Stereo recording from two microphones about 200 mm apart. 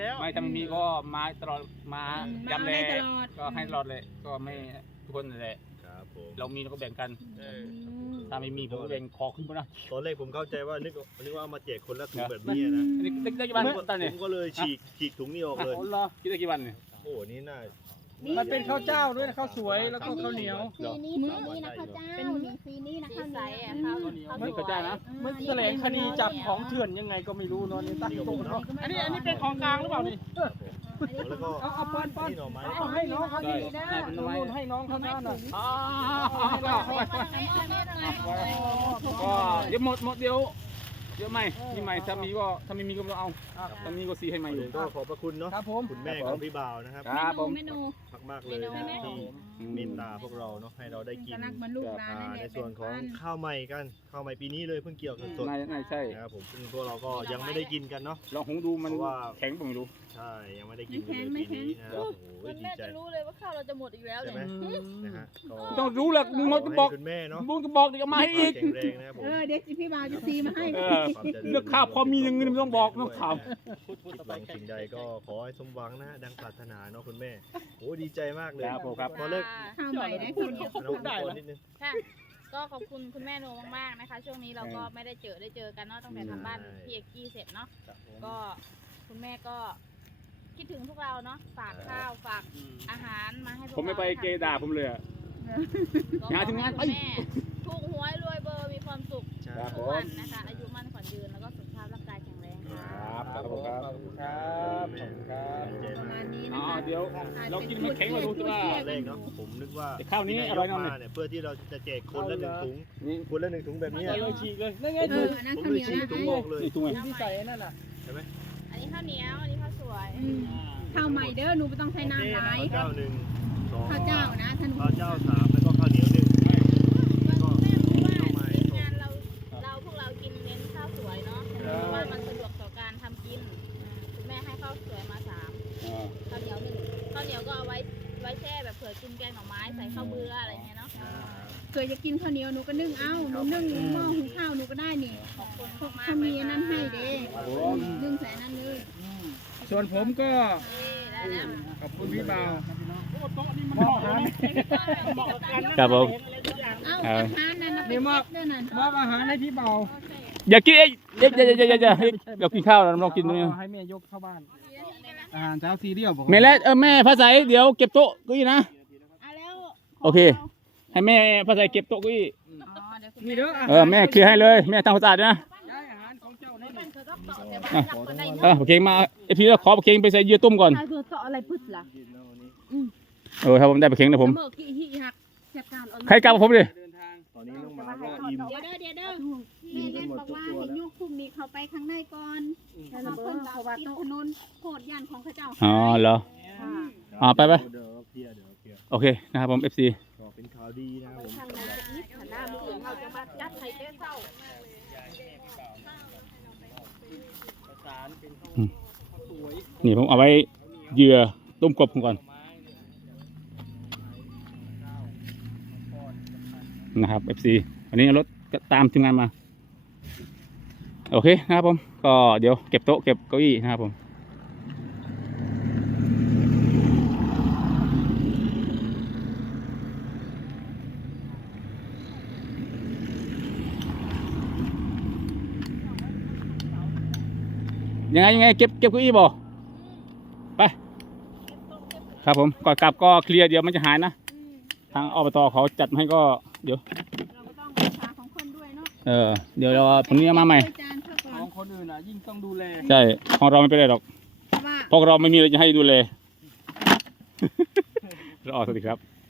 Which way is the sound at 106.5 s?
20° left (ahead or behind).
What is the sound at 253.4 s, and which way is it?
Mechanisms, 30° right (ahead or behind).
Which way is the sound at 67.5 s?
15° left (ahead or behind).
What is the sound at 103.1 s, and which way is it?
Speech, 15° left (ahead or behind).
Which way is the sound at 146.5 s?
55° right (ahead or behind).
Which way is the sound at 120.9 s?
55° right (ahead or behind).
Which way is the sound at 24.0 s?
15° left (ahead or behind).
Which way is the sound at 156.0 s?
30° right (ahead or behind).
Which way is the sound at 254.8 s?
30° right (ahead or behind).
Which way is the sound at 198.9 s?
10° right (ahead or behind).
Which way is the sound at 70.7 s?
10° left (ahead or behind).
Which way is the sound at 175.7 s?
55° left (ahead or behind).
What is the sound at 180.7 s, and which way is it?
Speech, 5° right (ahead or behind).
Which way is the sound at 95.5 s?
55° right (ahead or behind).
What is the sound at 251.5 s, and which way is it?
Speech, 20° left (ahead or behind).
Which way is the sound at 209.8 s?
30° right (ahead or behind).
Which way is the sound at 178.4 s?
40° right (ahead or behind).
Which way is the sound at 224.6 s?
55° left (ahead or behind).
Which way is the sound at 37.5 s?
50° right (ahead or behind).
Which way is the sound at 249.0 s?
30° right (ahead or behind).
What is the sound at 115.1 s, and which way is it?
Speech, 55° right (ahead or behind).